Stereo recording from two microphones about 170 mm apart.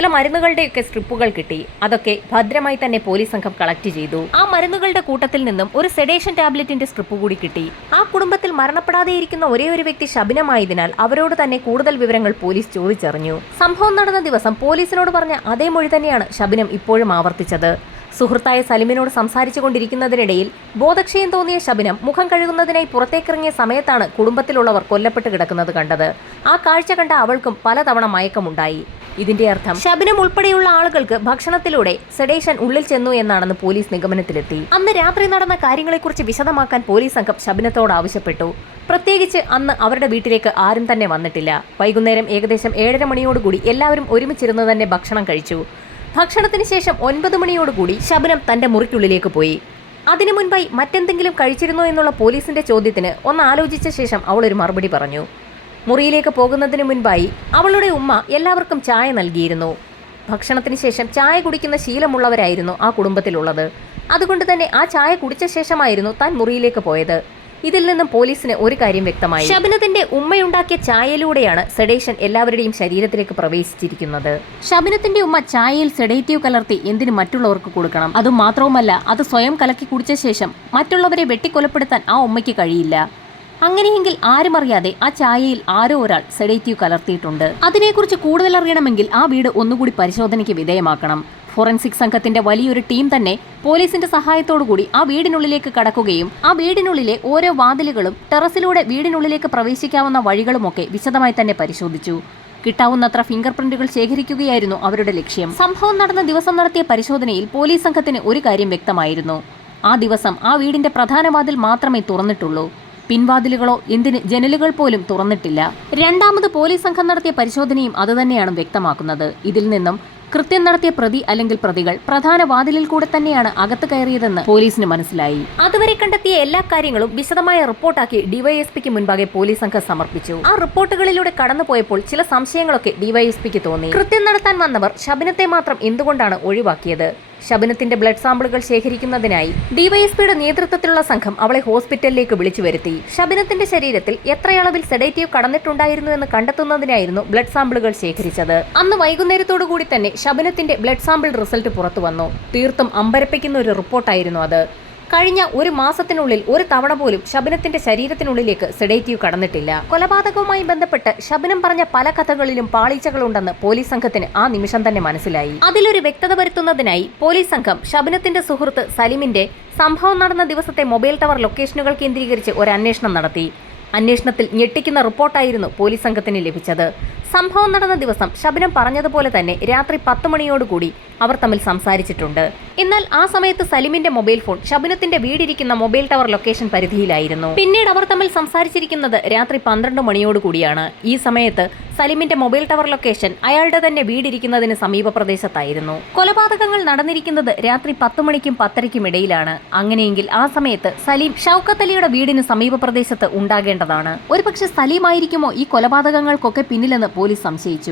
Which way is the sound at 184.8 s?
20° left (ahead or behind).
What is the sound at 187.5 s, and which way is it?
A woman's voice, 35° left (ahead or behind).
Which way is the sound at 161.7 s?
25° left (ahead or behind).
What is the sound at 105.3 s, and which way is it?
A woman's voice, 35° left (ahead or behind).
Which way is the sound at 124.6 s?
40° left (ahead or behind).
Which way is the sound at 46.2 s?
25° left (ahead or behind).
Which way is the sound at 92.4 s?
30° left (ahead or behind).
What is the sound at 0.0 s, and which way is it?
A woman's voice, 10° left (ahead or behind).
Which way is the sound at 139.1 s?
25° left (ahead or behind).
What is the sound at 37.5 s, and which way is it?
Speech, 25° left (ahead or behind).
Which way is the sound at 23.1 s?
25° left (ahead or behind).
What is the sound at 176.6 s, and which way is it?
A woman's voice, 20° left (ahead or behind).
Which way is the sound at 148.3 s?
25° left (ahead or behind).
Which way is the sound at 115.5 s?
30° left (ahead or behind).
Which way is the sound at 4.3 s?
35° left (ahead or behind).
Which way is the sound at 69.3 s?
35° left (ahead or behind).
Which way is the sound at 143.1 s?
25° left (ahead or behind).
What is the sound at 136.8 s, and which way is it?
Speech, 25° left (ahead or behind).